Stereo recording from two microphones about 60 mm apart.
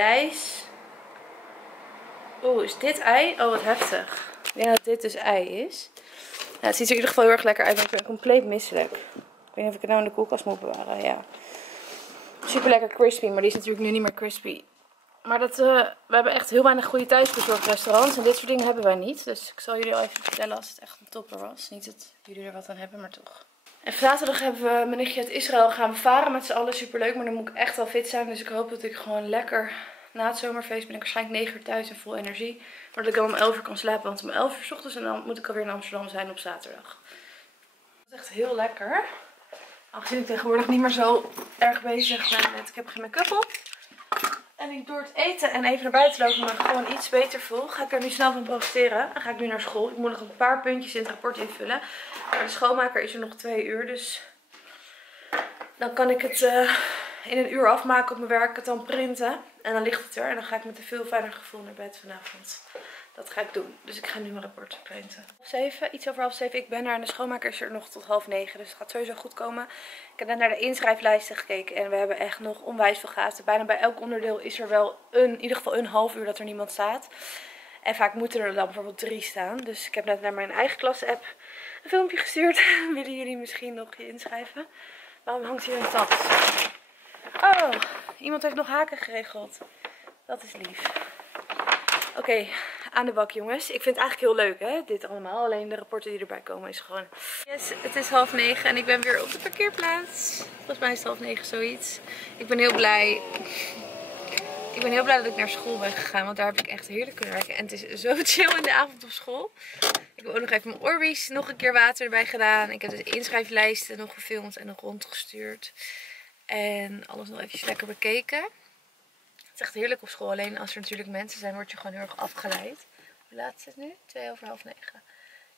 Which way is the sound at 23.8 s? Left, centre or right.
Right.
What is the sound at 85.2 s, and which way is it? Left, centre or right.
Speech, right.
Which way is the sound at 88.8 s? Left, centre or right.
Right.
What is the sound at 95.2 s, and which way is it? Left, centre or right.
Speech, right.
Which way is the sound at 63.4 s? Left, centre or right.
Centre.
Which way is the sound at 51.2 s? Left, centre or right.
Centre.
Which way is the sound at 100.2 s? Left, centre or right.
Centre.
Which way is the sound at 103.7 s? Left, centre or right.
Left.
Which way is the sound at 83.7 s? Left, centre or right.
Centre.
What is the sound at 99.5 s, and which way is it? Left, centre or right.
Speech, centre.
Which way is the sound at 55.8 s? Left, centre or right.
Centre.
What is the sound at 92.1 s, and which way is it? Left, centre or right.
Speech, centre.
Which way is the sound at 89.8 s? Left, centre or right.
Right.